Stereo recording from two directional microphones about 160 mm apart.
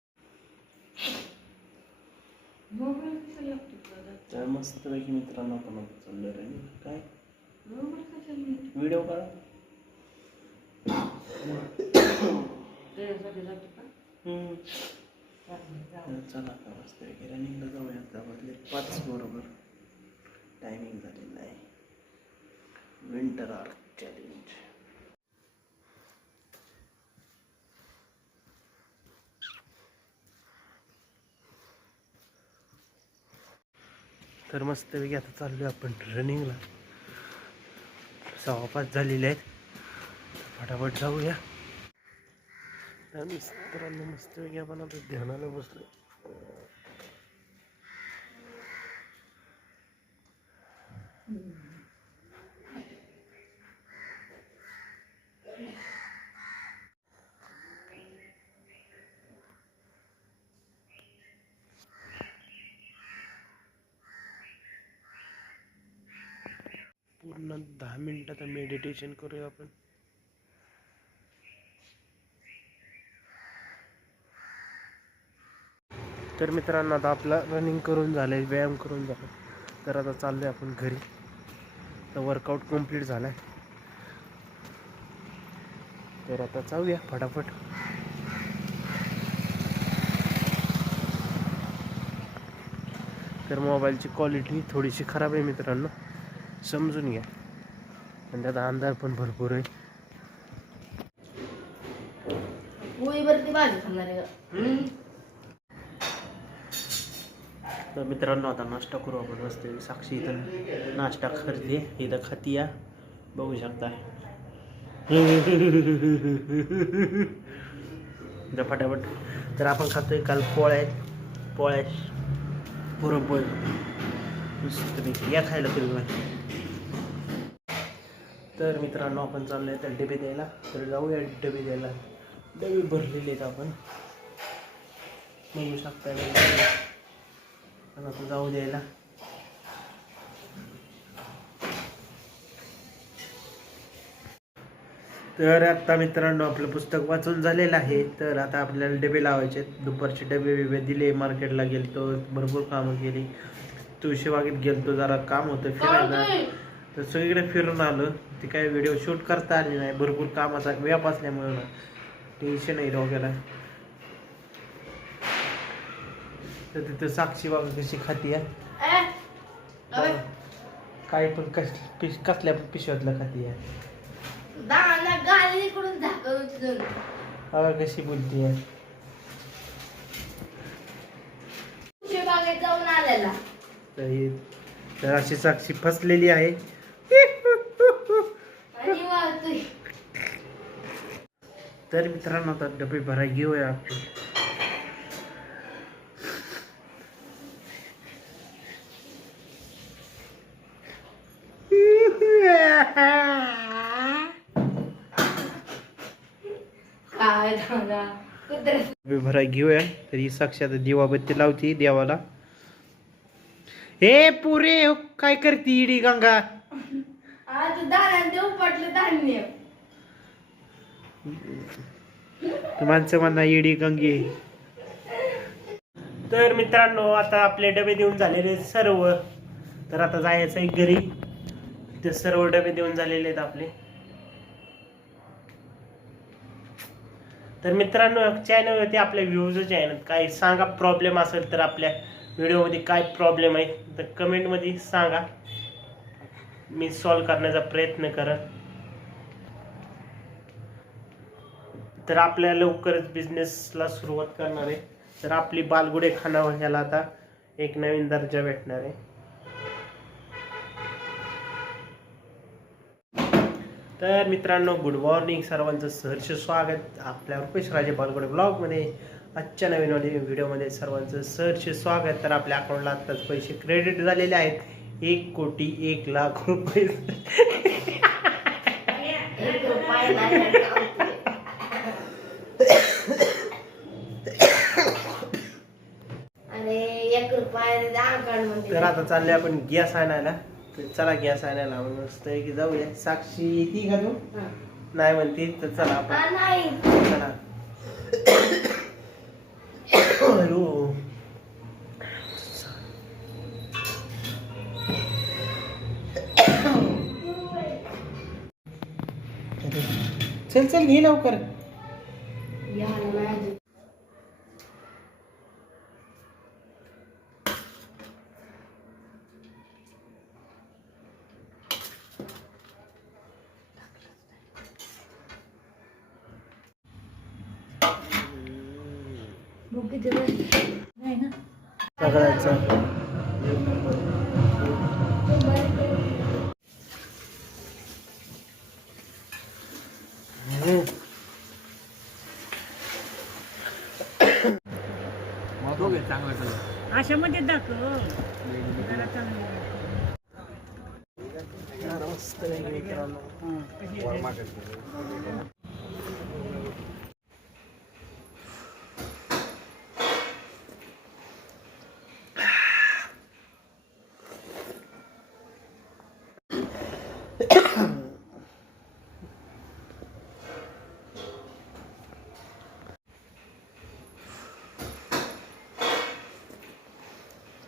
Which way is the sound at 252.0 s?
15° right (ahead or behind).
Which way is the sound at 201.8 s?
15° right (ahead or behind).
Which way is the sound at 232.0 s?
20° right (ahead or behind).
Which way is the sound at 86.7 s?
15° right (ahead or behind).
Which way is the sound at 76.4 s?
10° right (ahead or behind).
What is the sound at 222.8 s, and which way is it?
Speech, 5° left (ahead or behind).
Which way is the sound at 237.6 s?
15° right (ahead or behind).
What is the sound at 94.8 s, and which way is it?
Speech, 10° right (ahead or behind).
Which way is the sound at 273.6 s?
10° right (ahead or behind).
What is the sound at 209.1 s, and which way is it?
Speech, 5° right (ahead or behind).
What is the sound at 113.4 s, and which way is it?
A man's voice, 35° right (ahead or behind).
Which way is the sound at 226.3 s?
15° right (ahead or behind).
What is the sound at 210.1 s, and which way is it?
A man's voice, 5° left (ahead or behind).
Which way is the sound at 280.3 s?
10° right (ahead or behind).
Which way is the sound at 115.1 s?
35° right (ahead or behind).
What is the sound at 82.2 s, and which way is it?
Speech, 10° right (ahead or behind).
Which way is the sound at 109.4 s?
20° right (ahead or behind).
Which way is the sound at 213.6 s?
5° left (ahead or behind).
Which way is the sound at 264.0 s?
20° right (ahead or behind).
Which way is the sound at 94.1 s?
Centre (ahead or behind).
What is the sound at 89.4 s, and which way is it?
Vehicle, 90° right.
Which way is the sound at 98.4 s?
15° right (ahead or behind).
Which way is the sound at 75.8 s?
5° left (ahead or behind).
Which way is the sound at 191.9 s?
15° right (ahead or behind).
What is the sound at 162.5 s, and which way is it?
A man's voice, 15° right (ahead or behind).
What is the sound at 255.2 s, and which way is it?
Speech, 10° right (ahead or behind).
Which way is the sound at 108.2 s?
10° right (ahead or behind).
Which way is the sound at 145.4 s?
15° right (ahead or behind).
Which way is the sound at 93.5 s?
10° right (ahead or behind).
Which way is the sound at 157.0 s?
15° right (ahead or behind).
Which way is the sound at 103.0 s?
10° right (ahead or behind).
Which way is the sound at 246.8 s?
10° right (ahead or behind).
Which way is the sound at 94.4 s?
Centre (ahead or behind).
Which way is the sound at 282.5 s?
20° right (ahead or behind).